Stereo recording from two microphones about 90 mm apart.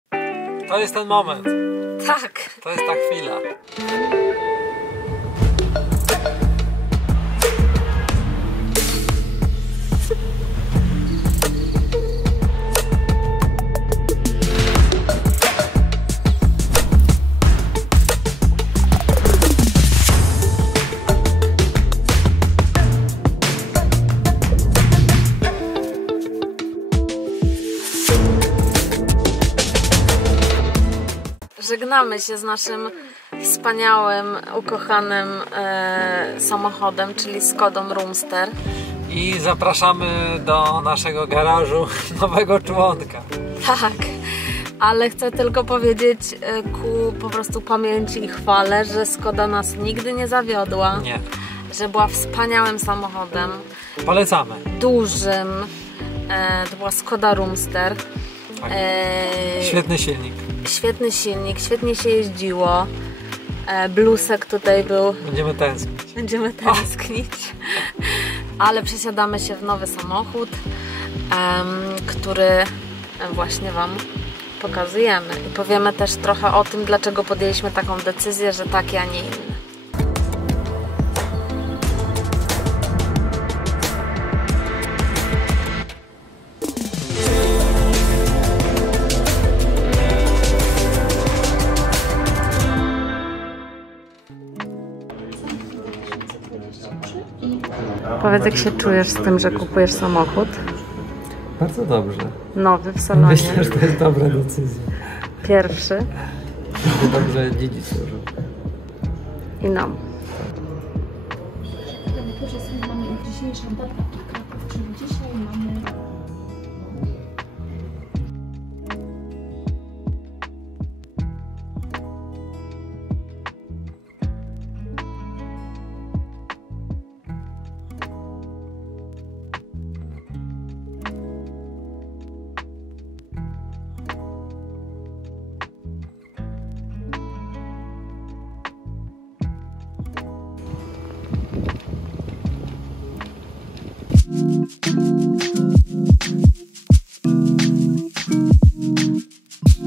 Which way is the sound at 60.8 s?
25° left (ahead or behind).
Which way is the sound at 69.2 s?
25° left (ahead or behind).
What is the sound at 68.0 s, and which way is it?
Music, 10° left (ahead or behind).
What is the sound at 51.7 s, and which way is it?
A woman's voice, 25° left (ahead or behind).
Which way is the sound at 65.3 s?
10° right (ahead or behind).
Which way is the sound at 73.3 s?
15° left (ahead or behind).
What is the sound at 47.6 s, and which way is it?
A woman's voice, 10° left (ahead or behind).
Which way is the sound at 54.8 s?
20° left (ahead or behind).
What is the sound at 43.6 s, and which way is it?
Speech, 25° left (ahead or behind).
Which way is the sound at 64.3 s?
10° left (ahead or behind).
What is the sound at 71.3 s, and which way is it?
Music, 30° left (ahead or behind).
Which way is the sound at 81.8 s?
Centre (ahead or behind).